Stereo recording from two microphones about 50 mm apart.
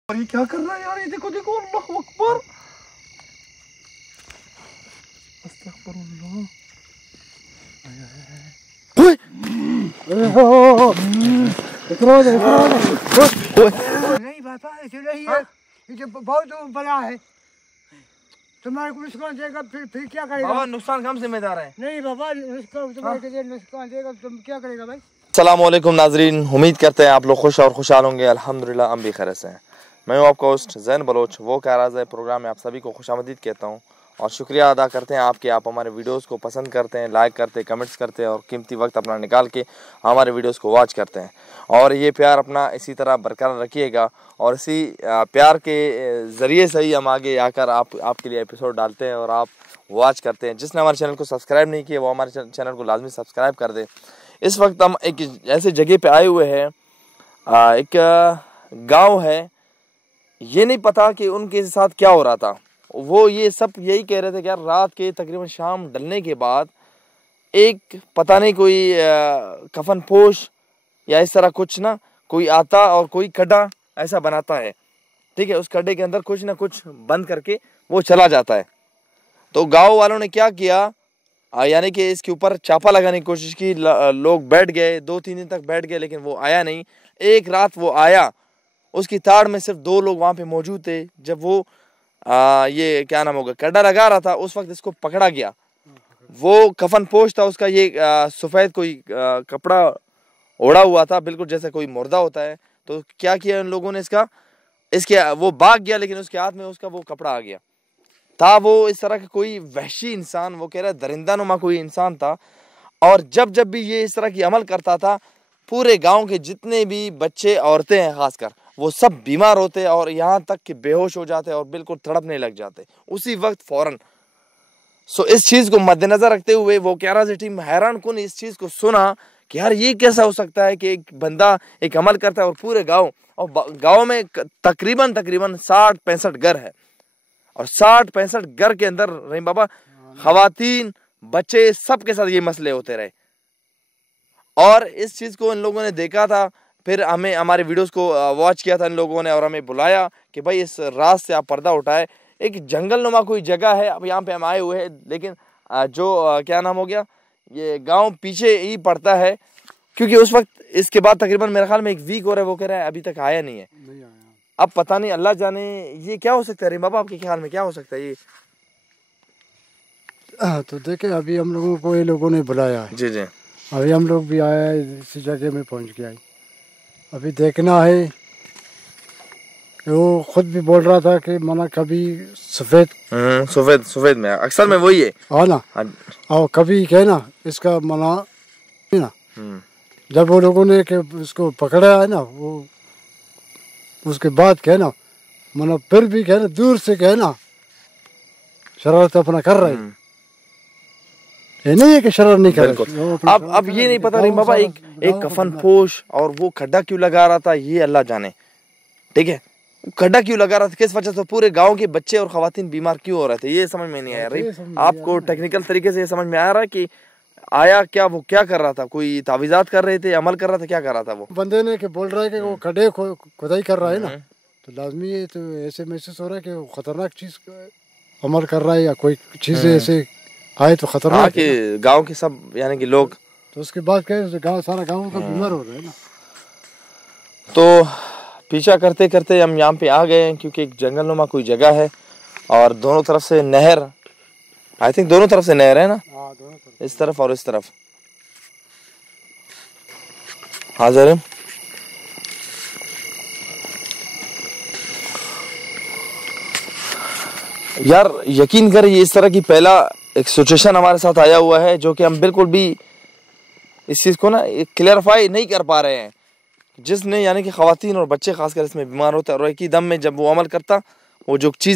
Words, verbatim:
और ये क्या कर रहा है यार, ये देखो देखो, अल्लाह अकबर, अस्तगफिरुल्लाह। नहीं पापा ऐसे नहीं है, ये बहुत बड़ा है, तुम्हारे को नुकसान देगा, फिर फिर क्या करेगा बाबा? नुकसान कम जिम्मेदार है। नहीं बाबा, नुकसान तुम्हारे नुकसान देगा, तुम क्या करेगा भाई? अस्सलाम वालेकुम नाजरीन, उम्मीद करते हैं आप लोग खुश और खुशहाल होंगे। अल्हम्दुलिल्लाह हम भी खैर से हैं। मैं हूँ आपका होस्ट ज़ैन बलोच। वो क्या राज है प्रोग्राम में आप सभी को खुशामदीद कहता हूँ और शुक्रिया अदा करते हैं आपके, आप हमारे वीडियोस को पसंद करते हैं, लाइक करते हैं, कमेंट्स करते हैं और कीमती वक्त अपना निकाल के हमारे वीडियोस को वॉच करते हैं। और ये प्यार अपना इसी तरह बरकरार रखिएगा और इसी प्यार के ज़रिए से ही हम आगे आकर आप आपके लिए एपिसोड डालते हैं और आप वॉच करते हैं। जिसने हमारे चैनल को सब्सक्राइब नहीं किया वो हमारे चैनल को लाजमी सब्सक्राइब कर दे। इस वक्त हम एक ऐसे जगह पे आए हुए हैं, एक गांव है, ये नहीं पता कि उनके साथ क्या हो रहा था। वो ये सब यही कह रहे थे कि यार रात के तकरीबन शाम ढलने के बाद एक पता नहीं कोई कफन पोश या इस तरह कुछ ना कोई आता और कोई कड़ा ऐसा बनाता है, ठीक है, उस कड़े के अंदर कुछ ना कुछ बंद करके वो चला जाता है। तो गांव वालों ने क्या किया, यानी कि इसके ऊपर चापा लगाने की कोशिश की, लोग बैठ गए, दो तीन दिन तक बैठ गए लेकिन वो आया नहीं। एक रात वो आया, उसकी ताड़ में सिर्फ दो लोग वहाँ पे मौजूद थे। जब वो आ, ये क्या नाम होगा कड़ा लगा रहा था उस वक्त इसको पकड़ा गया। वो कफन पोश था, उसका ये सफ़ेद कोई आ, कपड़ा ओढ़ा हुआ था बिल्कुल जैसे कोई मुर्दा होता है। तो क्या किया उन लोगों ने, इसका इसके वो भाग गया लेकिन उसके हाथ में उसका वो कपड़ा आ गया था। वो इस तरह का कोई वहशी इंसान, वो कह रहा है दरिंदा नुमा कोई इंसान था। और जब जब भी ये इस तरह की अमल करता था पूरे गांव के जितने भी बच्चे औरतें हैं खासकर वो सब बीमार होते और यहाँ तक कि बेहोश हो जाते और बिल्कुल तड़पने लग जाते उसी वक्त फौरन। सो इस चीज़ को मद्देनजर रखते हुए वो क्यारा से टीम हैरान कुन इस चीज़ को सुना कि यार ये कैसा हो सकता है कि एक बंदा एक अमल करता है और पूरे गाँव, और गाँव में तकरीबन तकरीबन साठ पैंसठ घर है और साठ पैंसठ घर के अंदर रही बाबा खवातीन बच्चे सबके साथ ये मसले होते रहे। और इस चीज़ को इन लोगों ने देखा था, फिर हमें हमारे वीडियोस को वॉच किया था इन लोगों ने और हमें बुलाया कि भाई इस रात से आप पर्दा उठाए। एक जंगल नुमा कोई जगह है, अब यहाँ पे हम आए हुए हैं लेकिन जो क्या नाम हो गया ये गांव पीछे ही पड़ता है क्योंकि उस वक्त इसके बाद तकरीबन मेरे ख्याल में एक वीक हो रहा है, वो कह रहा है अभी तक आया नहीं है। नहीं आया। अब पता नहीं, अल्लाह जाने ये क्या हो सकता है। बाबा आपके ख्याल में क्या हो सकता है ये? आ, तो देखे अभी हम लोगों को ये लोगों ने बुलाया है। जी जी, अभी हम लोग भी आए इसी जगह में पहुंच गया। अभी देखना है, वो खुद भी बोल रहा था कि माना कभी सफेद सफेद सफेद में अक्सर में वही है हाँ ना, और कभी क्या ना इसका माना ना जब वो लोगों ने कि उसको पकड़ा है ना, वो उसके बाद क्या ना माना फिर भी क्या ना दूर से क्या ना शरारत अपना कर रहे हैं। ये नहीं है कि शरारत नहीं कर रहे। अब अब ये नहीं पता नहीं बाबा एक एक कफन पोश और वो खड्डा क्यों लगा रहा था ये अल्लाह जाने, ठीक है, खड्डा क्यों लगा रहा था, किस वजह से पूरे गांव के बच्चे और खवातीन बीमार क्यों हो रहे थे ये समझ में नहीं आया। रही आपको टेक्निकल तरीके से ये समझ में आ रहा है कि आया क्या, वो क्या कर रहा था, कोई तावीज़ात कर रहे थे, अमल कर रहा था, क्या कर रहा था? वो बंदे ने के बोल रहा है कि वो खड्डे खुदाई कर रहा है ना, तो लाजमी है, तो ऐसे महसूस हो रहा है कि वो खतरनाक चीज अमल कर रहा है या कोई चीज ऐसे आए तो खतरनाक कि गांव के सब यानी कि लोग, तो उसके बाद क्या है गांव सारा गांव का बीमार हो रहा है ना। तो पीछा करते करते हम यहाँ पे आ गए हैं क्योंकि एक जंगल नुमा कोई जगह है और दोनों तरफ से नहर, आई थिंक दोनों तरफ से नहर है ना, हाँ, दोनों तरफ। इस तरफ और इस तरफ। हाँ जरा यार यकीन कर ये इस तरह की पहला एक सिचुएशन हमारे साथ आया हुआ है जो कि हम बिल्कुल भी इस चीज को ना क्लियरफाई नहीं कर पा रहे हैं, जिसने यानी कि खवातीन और बच्चे खासकर इसमें बीमार होते हैं और एक ही दम में जब वो अमल करता वो जो चीज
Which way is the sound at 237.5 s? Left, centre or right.
Centre.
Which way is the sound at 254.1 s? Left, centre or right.
Right.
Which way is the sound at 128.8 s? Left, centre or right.
Centre.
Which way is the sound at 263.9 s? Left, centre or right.
Left.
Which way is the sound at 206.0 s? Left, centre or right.
Left.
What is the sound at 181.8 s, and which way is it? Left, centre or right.
Speech, centre.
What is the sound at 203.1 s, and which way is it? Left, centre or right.
Speech, left.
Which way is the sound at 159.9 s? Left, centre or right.
Left.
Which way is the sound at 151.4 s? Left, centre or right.
Left.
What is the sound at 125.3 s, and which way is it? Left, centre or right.
Speech, centre.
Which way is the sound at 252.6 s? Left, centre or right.
Right.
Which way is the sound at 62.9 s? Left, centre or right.
Left.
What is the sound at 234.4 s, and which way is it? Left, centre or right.
Speech, right.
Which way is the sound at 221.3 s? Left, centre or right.
Centre.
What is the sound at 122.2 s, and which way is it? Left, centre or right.
Speech, right.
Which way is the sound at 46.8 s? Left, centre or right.
Centre.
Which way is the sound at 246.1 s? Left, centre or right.
Right.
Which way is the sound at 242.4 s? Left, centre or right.
Centre.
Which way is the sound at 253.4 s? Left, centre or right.
Right.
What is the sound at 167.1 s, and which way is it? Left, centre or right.
Speech, centre.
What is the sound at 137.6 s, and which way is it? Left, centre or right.
A man's voice, left.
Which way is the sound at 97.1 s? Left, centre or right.
Left.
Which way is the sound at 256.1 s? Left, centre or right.
Centre.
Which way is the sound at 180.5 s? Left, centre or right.
Right.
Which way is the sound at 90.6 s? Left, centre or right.
Centre.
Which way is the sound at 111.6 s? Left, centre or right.
Right.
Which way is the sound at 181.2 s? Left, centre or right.
Right.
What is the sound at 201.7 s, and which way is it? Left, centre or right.
Speech, centre.